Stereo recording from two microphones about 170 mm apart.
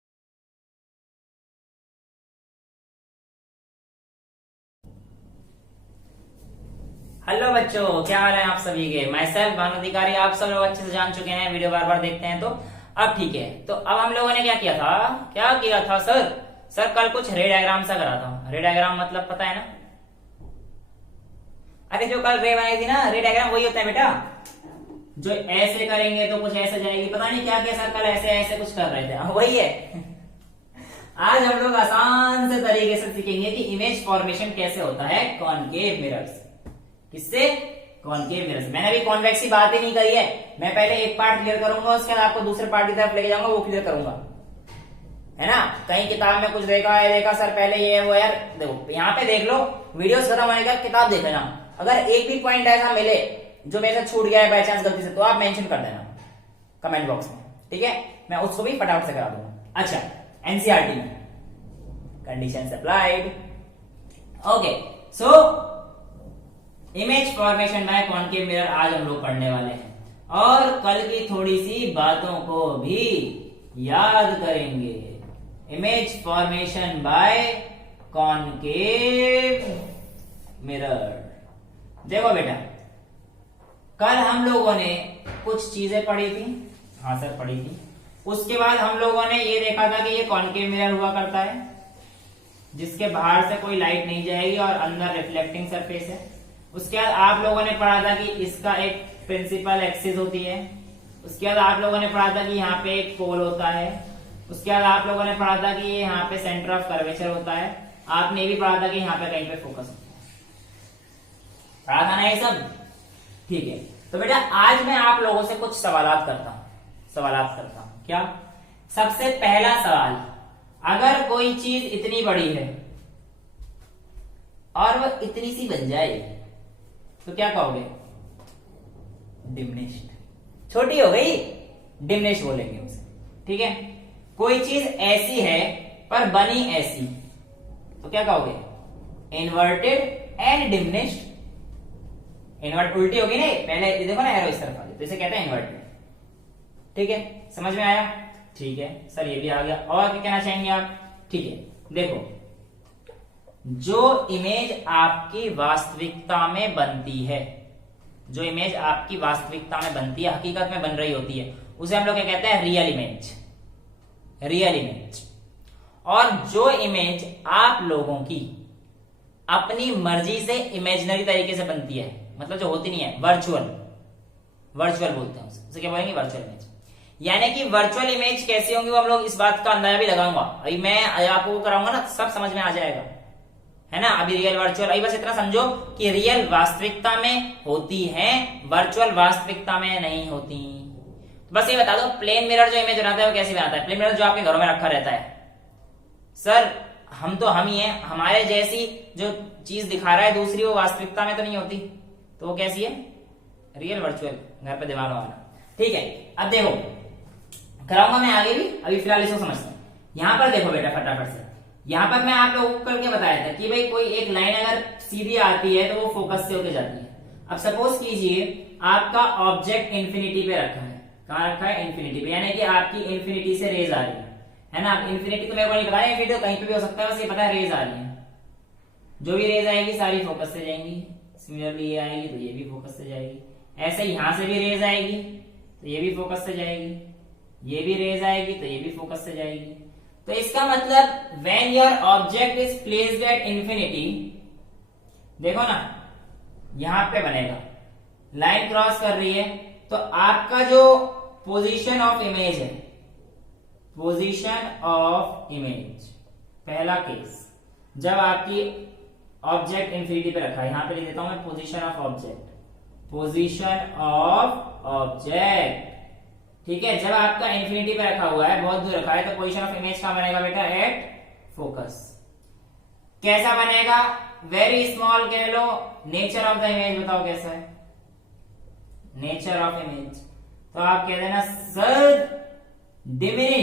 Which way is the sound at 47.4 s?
20° left (ahead or behind).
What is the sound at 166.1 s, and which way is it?
Speech, 5° left (ahead or behind).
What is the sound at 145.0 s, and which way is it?
A man's voice, 10° left (ahead or behind).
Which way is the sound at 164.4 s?
Centre (ahead or behind).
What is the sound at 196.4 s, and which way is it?
Speech, 5° left (ahead or behind).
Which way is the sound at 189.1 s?
Centre (ahead or behind).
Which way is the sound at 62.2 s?
15° left (ahead or behind).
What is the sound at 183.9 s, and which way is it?
Speech, 5° left (ahead or behind).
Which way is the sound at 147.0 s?
10° left (ahead or behind).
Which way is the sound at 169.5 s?
5° left (ahead or behind).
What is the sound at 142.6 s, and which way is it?
A man's voice, 10° left (ahead or behind).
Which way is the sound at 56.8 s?
15° left (ahead or behind).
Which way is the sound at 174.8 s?
Centre (ahead or behind).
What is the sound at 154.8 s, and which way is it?
A man's voice, 5° left (ahead or behind).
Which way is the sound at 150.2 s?
Centre (ahead or behind).